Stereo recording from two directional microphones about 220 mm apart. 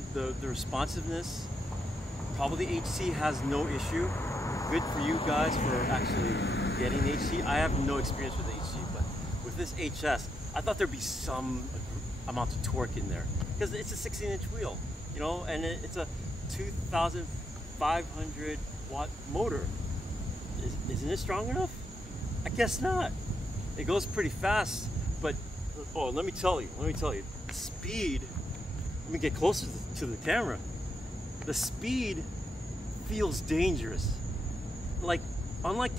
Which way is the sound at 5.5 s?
35° left (ahead or behind).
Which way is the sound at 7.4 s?
Centre (ahead or behind).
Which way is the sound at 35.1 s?
Centre (ahead or behind).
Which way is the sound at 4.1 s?
10° left (ahead or behind).